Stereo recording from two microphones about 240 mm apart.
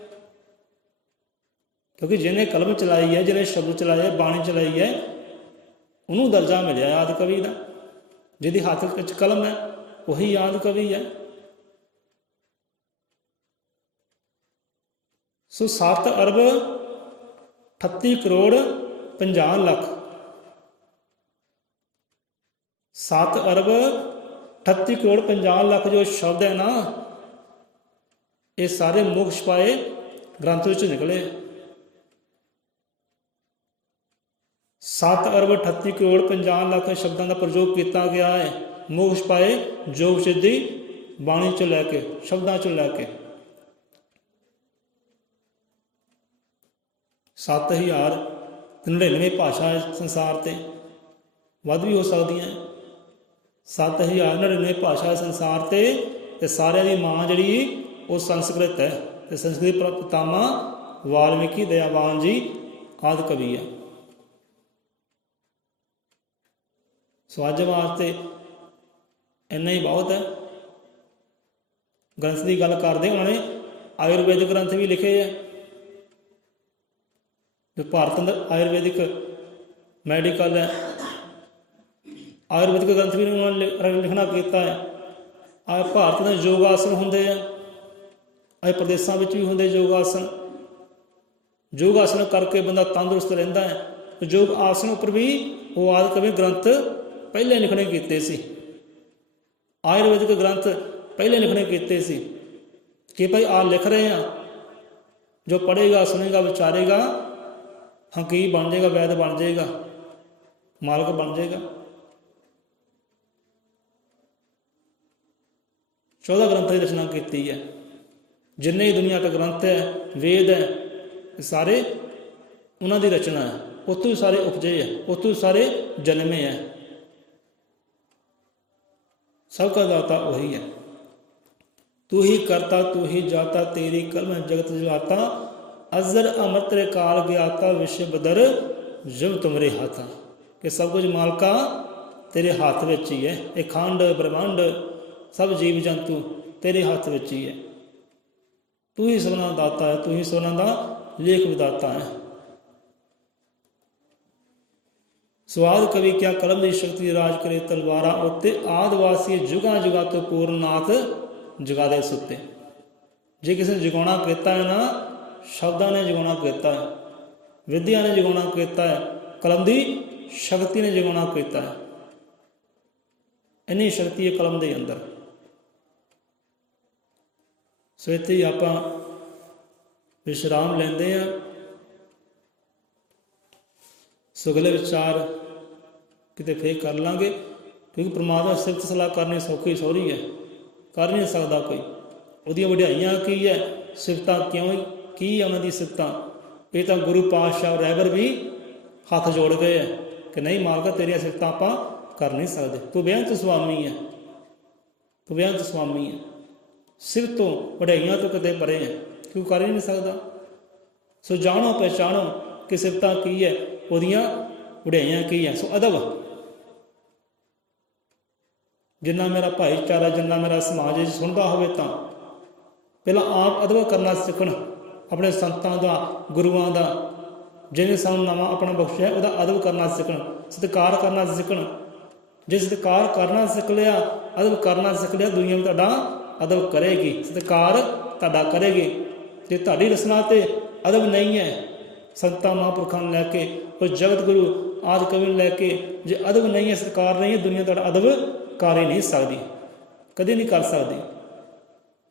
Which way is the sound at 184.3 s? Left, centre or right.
Left.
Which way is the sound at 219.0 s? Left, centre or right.
Left.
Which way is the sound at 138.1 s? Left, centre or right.
Left.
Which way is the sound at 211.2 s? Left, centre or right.
Left.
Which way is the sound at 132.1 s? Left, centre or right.
Left.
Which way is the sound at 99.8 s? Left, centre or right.
Left.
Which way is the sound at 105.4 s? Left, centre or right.
Left.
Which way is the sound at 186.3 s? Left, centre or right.
Left.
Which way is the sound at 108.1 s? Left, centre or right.
Left.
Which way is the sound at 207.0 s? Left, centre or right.
Left.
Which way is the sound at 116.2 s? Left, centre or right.
Left.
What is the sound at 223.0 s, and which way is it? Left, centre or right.
A man's voice, left.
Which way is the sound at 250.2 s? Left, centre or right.
Left.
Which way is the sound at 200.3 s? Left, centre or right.
Left.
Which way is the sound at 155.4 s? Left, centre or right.
Left.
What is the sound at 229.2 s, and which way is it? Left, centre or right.
A man's voice, left.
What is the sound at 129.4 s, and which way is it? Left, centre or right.
A man's voice, left.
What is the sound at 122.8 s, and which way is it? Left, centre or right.
A man's voice, left.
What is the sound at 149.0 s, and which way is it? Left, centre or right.
A man's voice, left.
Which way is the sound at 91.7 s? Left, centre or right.
Left.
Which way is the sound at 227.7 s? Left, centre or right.
Left.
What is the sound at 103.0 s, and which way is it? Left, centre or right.
A man's voice, left.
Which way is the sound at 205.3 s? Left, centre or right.
Left.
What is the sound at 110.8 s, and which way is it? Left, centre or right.
A man's voice, left.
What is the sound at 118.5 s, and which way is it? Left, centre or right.
A man's voice, left.